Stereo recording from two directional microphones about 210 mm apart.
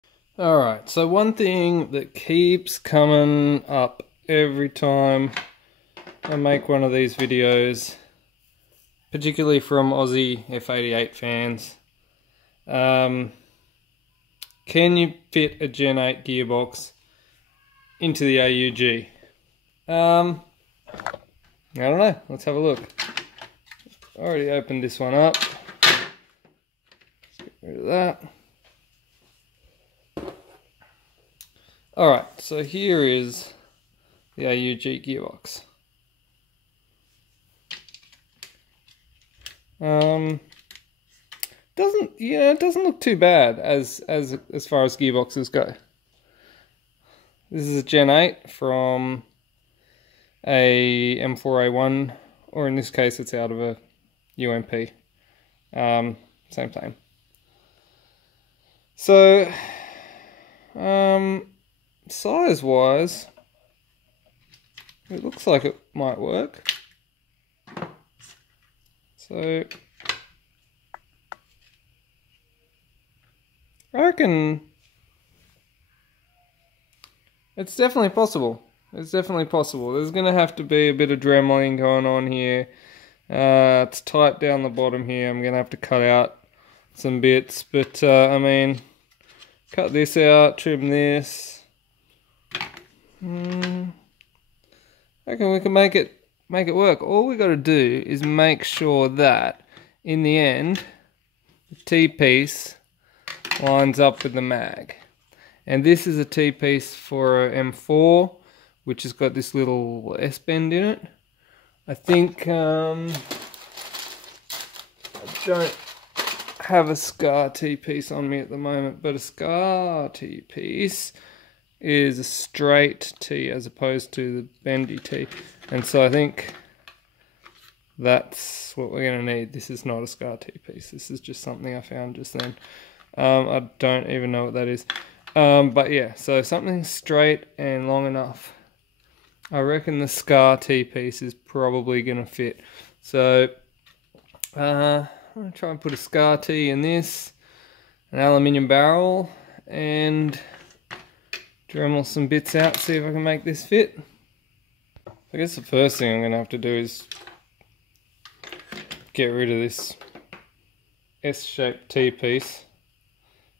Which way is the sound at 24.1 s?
40° left (ahead or behind).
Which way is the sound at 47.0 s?
30° left (ahead or behind).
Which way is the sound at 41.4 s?
40° left (ahead or behind).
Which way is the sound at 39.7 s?
40° left (ahead or behind).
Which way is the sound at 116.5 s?
5° left (ahead or behind).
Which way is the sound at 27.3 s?
35° left (ahead or behind).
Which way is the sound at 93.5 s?
30° left (ahead or behind).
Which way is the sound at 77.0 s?
25° left (ahead or behind).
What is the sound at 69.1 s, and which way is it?
Speech, 40° left (ahead or behind).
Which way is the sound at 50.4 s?
25° left (ahead or behind).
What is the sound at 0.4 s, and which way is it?
Speech, 20° left (ahead or behind).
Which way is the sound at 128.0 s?
40° left (ahead or behind).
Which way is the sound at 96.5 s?
45° left (ahead or behind).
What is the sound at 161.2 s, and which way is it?
Speech, 45° left (ahead or behind).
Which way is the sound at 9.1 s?
25° left (ahead or behind).